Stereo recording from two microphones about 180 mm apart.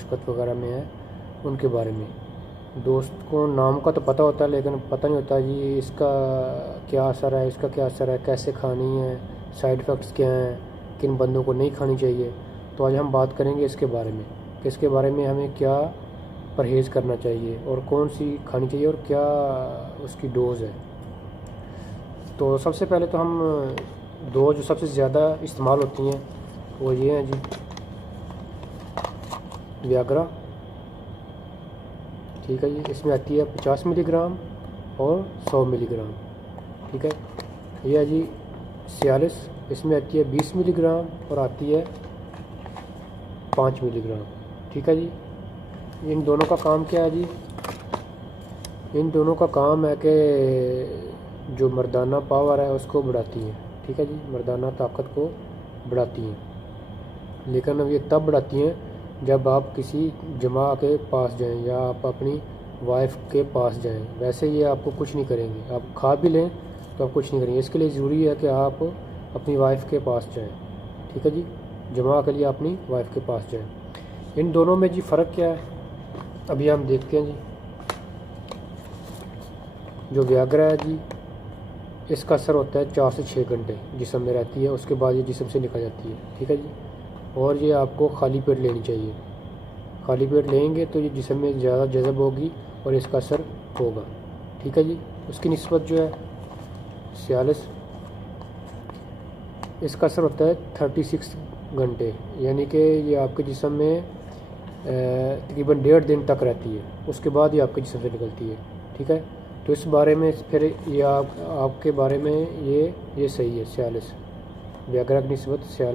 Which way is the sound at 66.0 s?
10° left (ahead or behind).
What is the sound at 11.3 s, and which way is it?
A man's voice, 10° left (ahead or behind).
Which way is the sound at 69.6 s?
15° left (ahead or behind).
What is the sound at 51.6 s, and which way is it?
Speech, 15° left (ahead or behind).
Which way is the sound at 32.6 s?
15° left (ahead or behind).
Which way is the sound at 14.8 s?
15° left (ahead or behind).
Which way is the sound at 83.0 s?
25° left (ahead or behind).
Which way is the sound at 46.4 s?
5° left (ahead or behind).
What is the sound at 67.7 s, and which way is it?
Speech, 25° left (ahead or behind).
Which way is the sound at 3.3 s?
15° left (ahead or behind).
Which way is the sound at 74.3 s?
10° left (ahead or behind).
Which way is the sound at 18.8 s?
20° left (ahead or behind).